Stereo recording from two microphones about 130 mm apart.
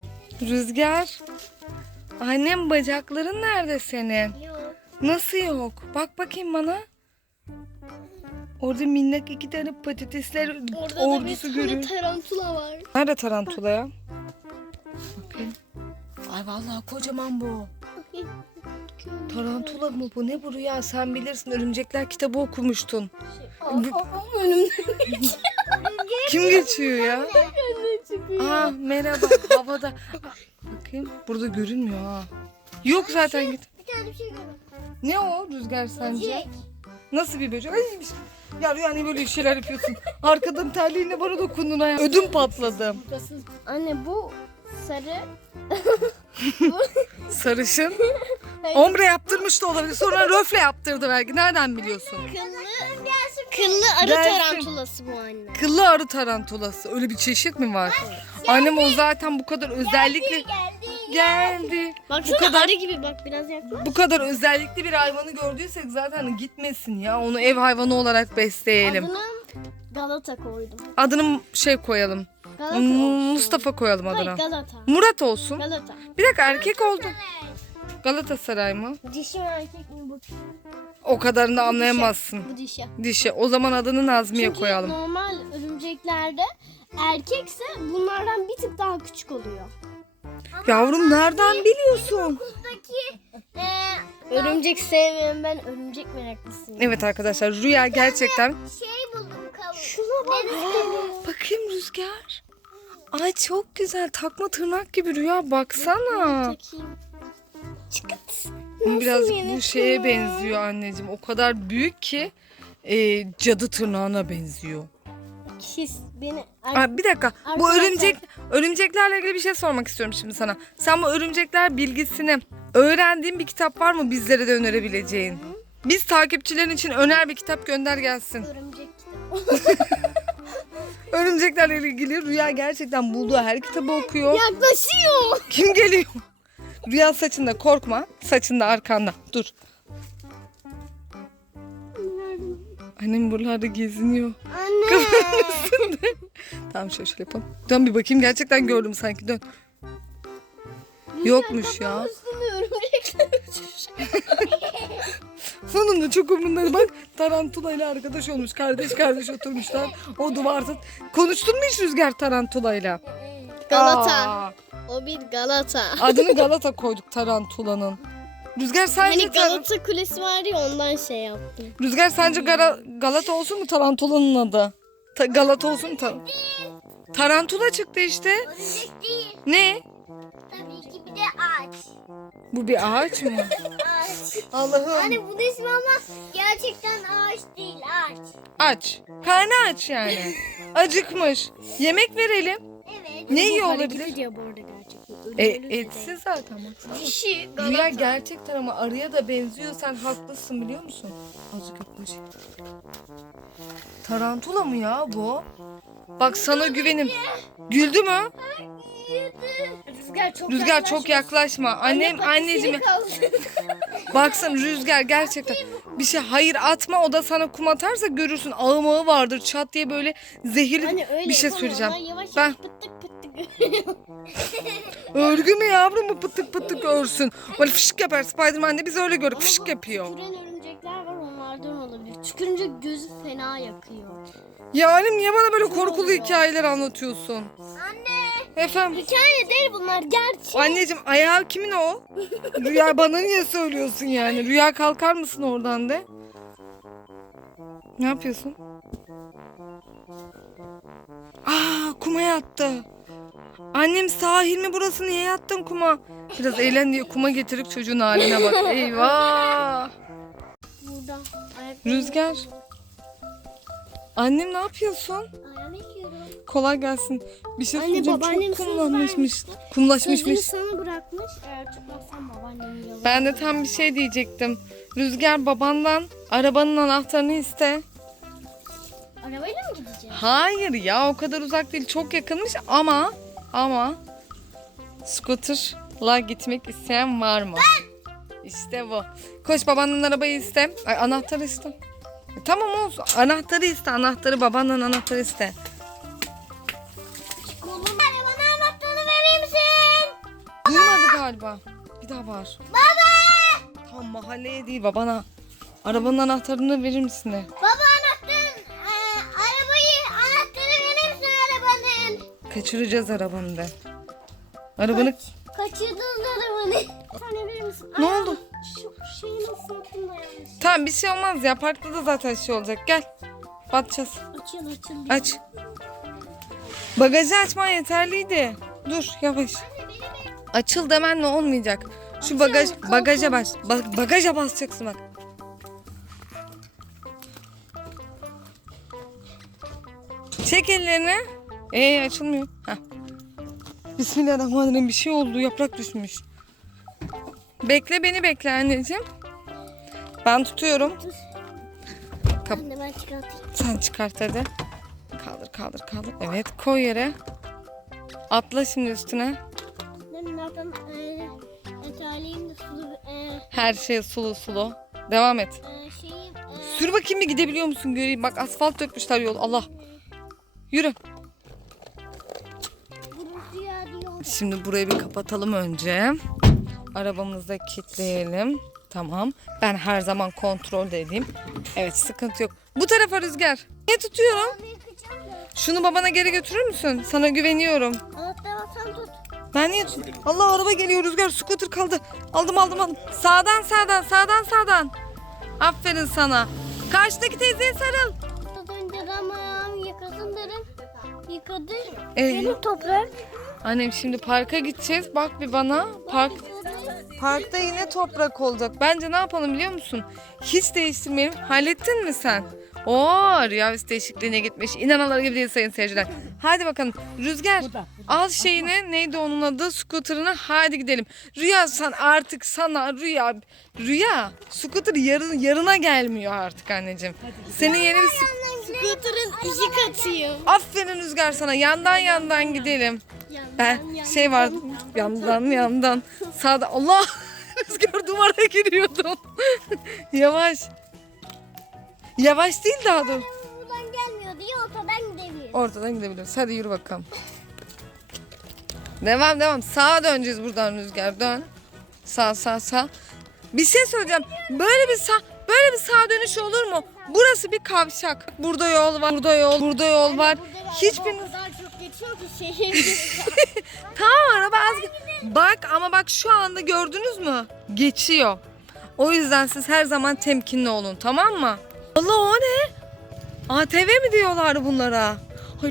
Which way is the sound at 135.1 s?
35° left (ahead or behind).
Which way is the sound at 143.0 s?
5° left (ahead or behind).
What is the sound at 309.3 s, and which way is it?
Child singing, 40° left (ahead or behind).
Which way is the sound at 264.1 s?
Centre (ahead or behind).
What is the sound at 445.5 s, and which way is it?
Speech, 30° right (ahead or behind).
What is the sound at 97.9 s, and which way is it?
Speech, 30° left (ahead or behind).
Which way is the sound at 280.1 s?
10° left (ahead or behind).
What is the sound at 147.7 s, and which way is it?
Speech, 40° left (ahead or behind).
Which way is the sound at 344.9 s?
10° left (ahead or behind).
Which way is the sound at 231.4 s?
40° left (ahead or behind).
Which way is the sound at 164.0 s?
35° left (ahead or behind).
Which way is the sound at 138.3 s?
10° left (ahead or behind).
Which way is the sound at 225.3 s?
Centre (ahead or behind).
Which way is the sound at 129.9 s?
5° left (ahead or behind).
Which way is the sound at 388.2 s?
30° left (ahead or behind).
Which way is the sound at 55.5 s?
35° left (ahead or behind).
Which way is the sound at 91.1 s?
35° left (ahead or behind).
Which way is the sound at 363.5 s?
10° left (ahead or behind).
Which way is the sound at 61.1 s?
10° right (ahead or behind).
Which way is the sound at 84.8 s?
35° left (ahead or behind).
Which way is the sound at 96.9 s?
15° left (ahead or behind).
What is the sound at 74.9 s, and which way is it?
Speech, 10° left (ahead or behind).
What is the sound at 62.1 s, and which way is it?
A child's voice, 50° left (ahead or behind).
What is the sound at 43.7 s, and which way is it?
Speech, 35° left (ahead or behind).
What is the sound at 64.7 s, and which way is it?
Speech, 15° right (ahead or behind).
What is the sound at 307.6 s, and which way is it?
Children playing, 50° left (ahead or behind).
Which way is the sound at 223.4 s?
60° left (ahead or behind).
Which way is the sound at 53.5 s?
70° left (ahead or behind).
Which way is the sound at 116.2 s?
20° left (ahead or behind).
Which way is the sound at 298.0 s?
55° left (ahead or behind).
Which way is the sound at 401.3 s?
40° left (ahead or behind).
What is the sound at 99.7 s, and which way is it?
A child's voice, 75° left (ahead or behind).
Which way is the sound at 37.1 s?
20° right (ahead or behind).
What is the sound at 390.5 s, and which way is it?
Speech, 40° left (ahead or behind).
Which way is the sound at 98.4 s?
20° left (ahead or behind).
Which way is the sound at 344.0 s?
40° left (ahead or behind).